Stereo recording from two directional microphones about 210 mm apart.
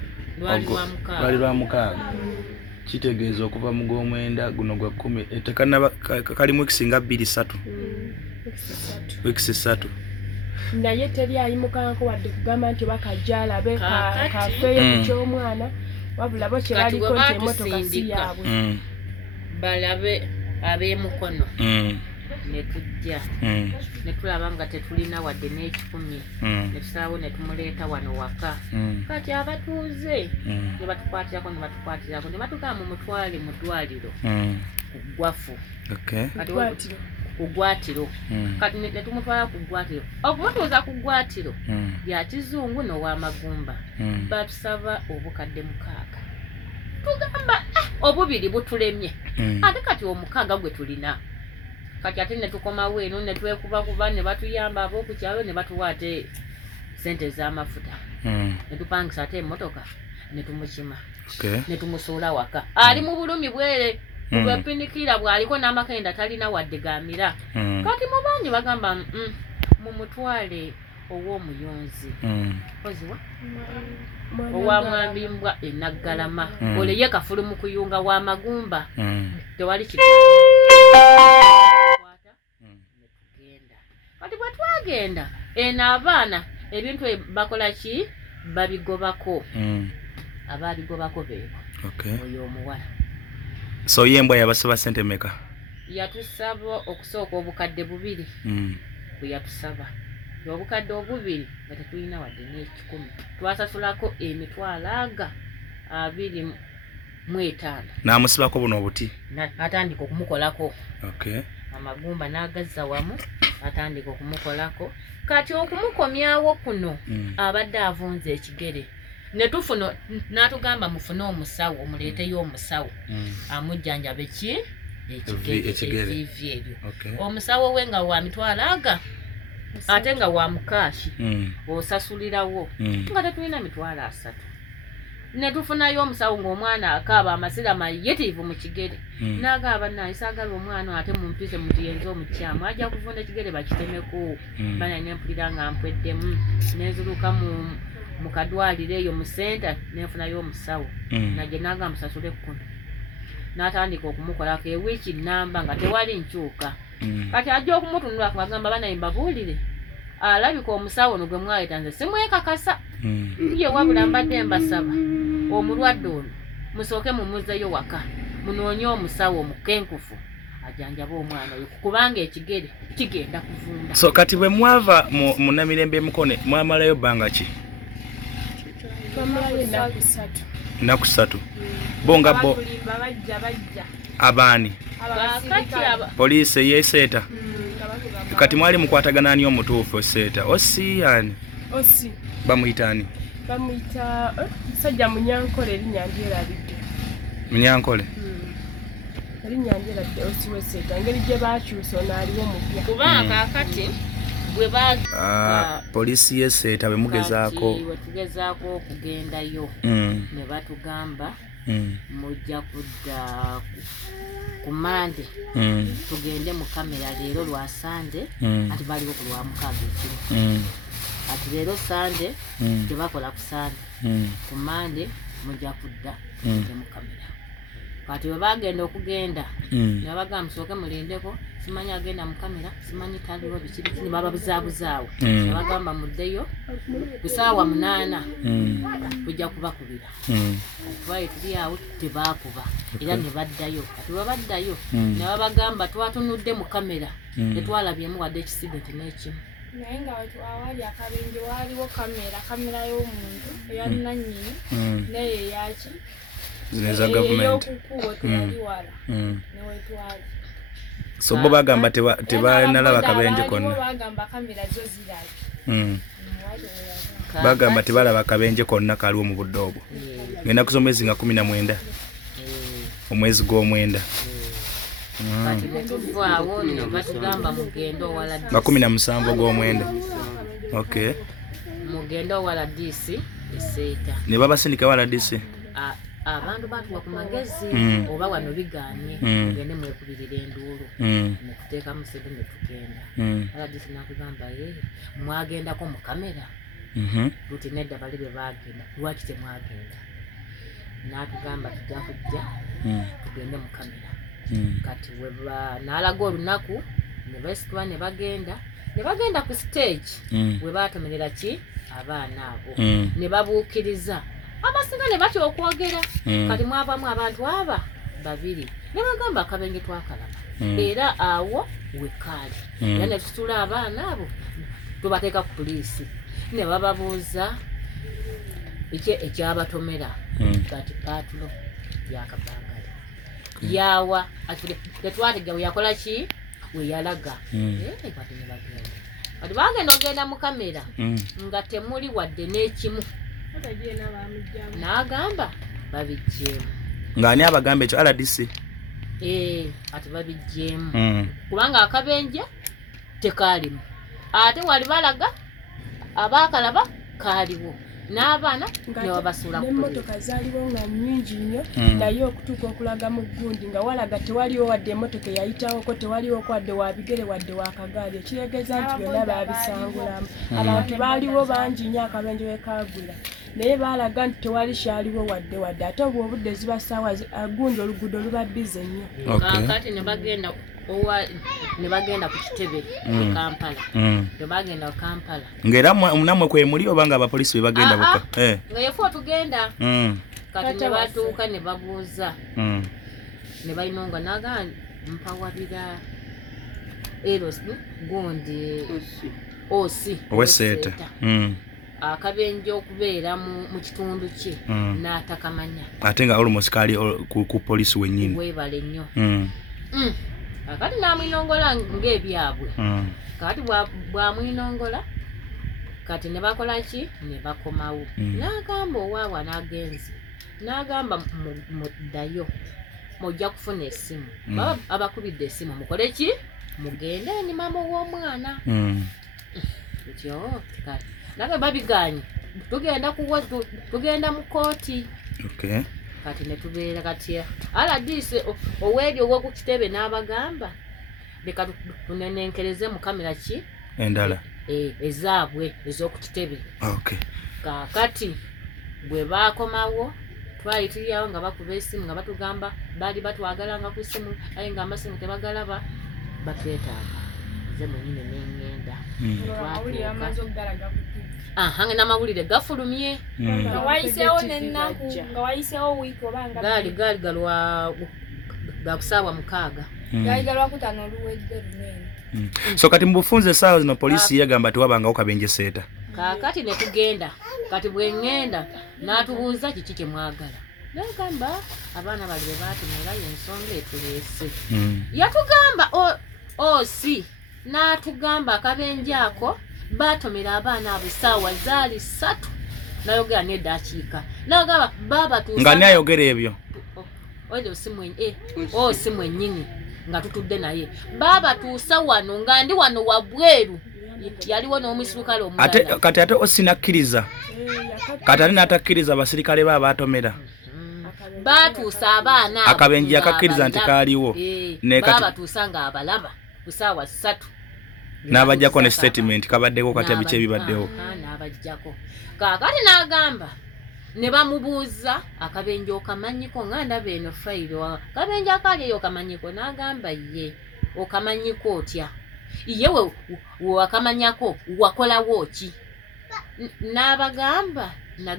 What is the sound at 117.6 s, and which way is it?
A woman's voice, 20° right (ahead or behind).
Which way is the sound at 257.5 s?
15° left (ahead or behind).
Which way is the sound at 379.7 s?
20° right (ahead or behind).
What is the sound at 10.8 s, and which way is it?
A woman's voice, 35° left (ahead or behind).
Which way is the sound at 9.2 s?
20° left (ahead or behind).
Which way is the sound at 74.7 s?
Centre (ahead or behind).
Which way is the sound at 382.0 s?
10° left (ahead or behind).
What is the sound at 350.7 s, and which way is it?
Speech, 20° left (ahead or behind).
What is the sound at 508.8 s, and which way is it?
A woman's voice, 10° left (ahead or behind).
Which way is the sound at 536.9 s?
20° left (ahead or behind).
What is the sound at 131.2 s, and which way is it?
Speech, 10° left (ahead or behind).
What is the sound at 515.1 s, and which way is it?
A woman's voice, 15° left (ahead or behind).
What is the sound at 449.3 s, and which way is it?
Speech, 20° left (ahead or behind).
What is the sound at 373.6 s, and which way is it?
Speech, 10° left (ahead or behind).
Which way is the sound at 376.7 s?
15° left (ahead or behind).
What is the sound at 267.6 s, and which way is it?
Speech, 40° left (ahead or behind).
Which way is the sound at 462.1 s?
Centre (ahead or behind).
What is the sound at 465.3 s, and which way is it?
A woman's voice, 10° left (ahead or behind).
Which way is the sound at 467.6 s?
Centre (ahead or behind).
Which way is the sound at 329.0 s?
15° left (ahead or behind).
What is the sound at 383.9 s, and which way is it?
Speech, 15° left (ahead or behind).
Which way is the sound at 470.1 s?
15° left (ahead or behind).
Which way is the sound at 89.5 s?
20° left (ahead or behind).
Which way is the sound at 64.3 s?
10° left (ahead or behind).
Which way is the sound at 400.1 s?
15° left (ahead or behind).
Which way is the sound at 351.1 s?
20° left (ahead or behind).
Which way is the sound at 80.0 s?
40° left (ahead or behind).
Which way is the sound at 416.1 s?
20° left (ahead or behind).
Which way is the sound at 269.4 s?
20° left (ahead or behind).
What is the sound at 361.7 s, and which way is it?
Speech, 15° left (ahead or behind).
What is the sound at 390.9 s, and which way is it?
Speech, 15° left (ahead or behind).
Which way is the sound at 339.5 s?
20° left (ahead or behind).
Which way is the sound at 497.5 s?
15° left (ahead or behind).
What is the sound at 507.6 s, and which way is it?
A child's voice, 35° left (ahead or behind).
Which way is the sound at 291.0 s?
15° left (ahead or behind).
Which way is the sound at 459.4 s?
25° left (ahead or behind).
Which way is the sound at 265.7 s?
10° left (ahead or behind).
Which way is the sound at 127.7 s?
20° right (ahead or behind).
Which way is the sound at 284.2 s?
10° left (ahead or behind).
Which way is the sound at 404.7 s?
10° left (ahead or behind).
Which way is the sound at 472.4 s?
10° left (ahead or behind).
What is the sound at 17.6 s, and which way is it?
Speech, centre (ahead or behind).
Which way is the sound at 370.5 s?
15° left (ahead or behind).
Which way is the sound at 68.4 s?
Centre (ahead or behind).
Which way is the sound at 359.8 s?
40° left (ahead or behind).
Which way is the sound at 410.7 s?
15° left (ahead or behind).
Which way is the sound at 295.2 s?
10° left (ahead or behind).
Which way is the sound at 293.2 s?
15° left (ahead or behind).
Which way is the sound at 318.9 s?
15° left (ahead or behind).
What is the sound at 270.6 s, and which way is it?
Speech, 10° left (ahead or behind).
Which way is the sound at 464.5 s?
40° left (ahead or behind).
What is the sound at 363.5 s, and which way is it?
Speech, 5° right (ahead or behind).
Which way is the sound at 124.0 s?
20° right (ahead or behind).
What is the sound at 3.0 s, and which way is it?
A woman's voice, 30° left (ahead or behind).